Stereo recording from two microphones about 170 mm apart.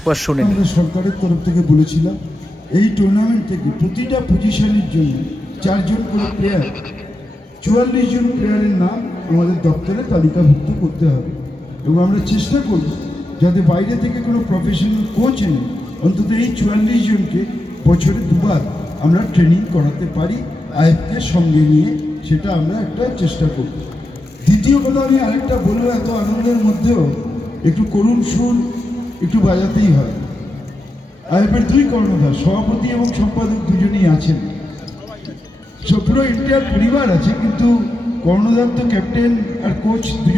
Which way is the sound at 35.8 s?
25° left (ahead or behind).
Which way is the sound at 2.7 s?
30° left (ahead or behind).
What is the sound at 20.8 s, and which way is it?
A man's voice, 30° left (ahead or behind).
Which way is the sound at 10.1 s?
30° left (ahead or behind).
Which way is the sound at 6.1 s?
5° left (ahead or behind).